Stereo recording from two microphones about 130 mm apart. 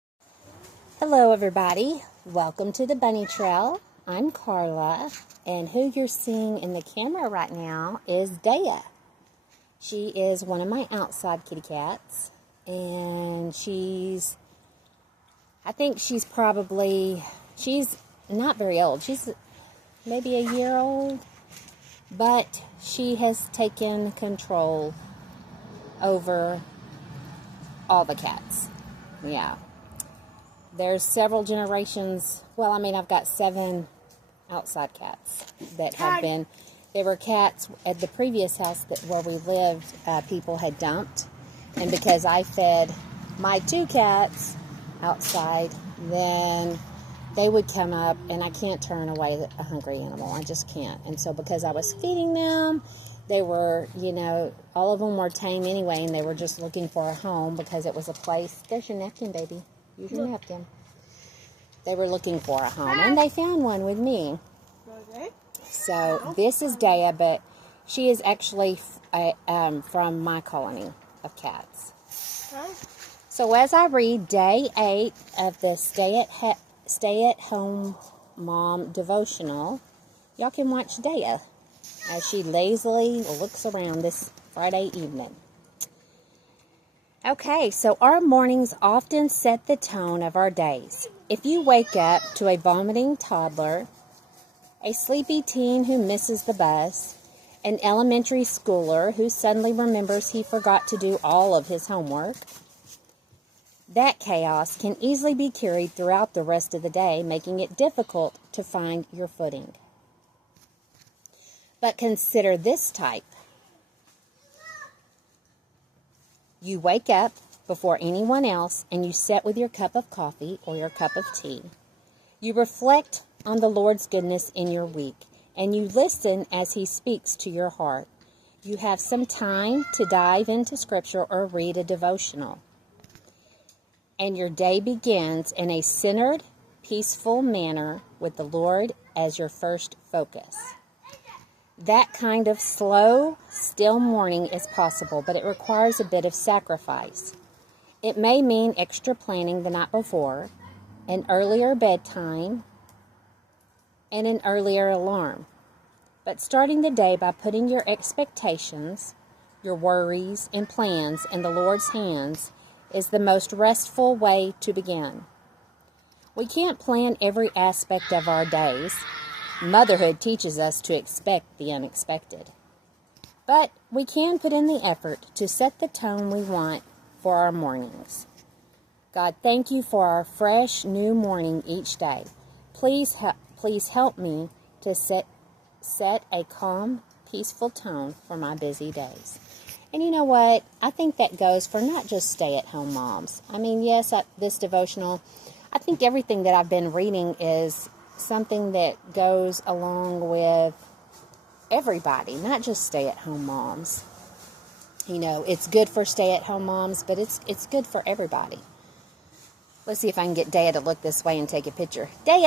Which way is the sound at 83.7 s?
45° left (ahead or behind).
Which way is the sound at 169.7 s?
35° left (ahead or behind).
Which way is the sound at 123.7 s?
35° right (ahead or behind).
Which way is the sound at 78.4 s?
60° left (ahead or behind).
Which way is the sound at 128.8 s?
45° left (ahead or behind).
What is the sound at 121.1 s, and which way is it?
Speech, 45° left (ahead or behind).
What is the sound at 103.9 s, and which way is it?
Speech, 50° left (ahead or behind).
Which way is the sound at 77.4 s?
45° left (ahead or behind).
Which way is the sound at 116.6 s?
45° left (ahead or behind).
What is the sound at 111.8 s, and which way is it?
A woman's voice, 55° left (ahead or behind).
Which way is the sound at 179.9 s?
35° left (ahead or behind).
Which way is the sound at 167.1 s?
30° right (ahead or behind).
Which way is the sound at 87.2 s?
50° left (ahead or behind).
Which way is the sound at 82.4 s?
50° left (ahead or behind).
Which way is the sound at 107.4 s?
25° right (ahead or behind).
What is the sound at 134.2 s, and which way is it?
A woman's voice, 45° left (ahead or behind).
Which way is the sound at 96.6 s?
45° left (ahead or behind).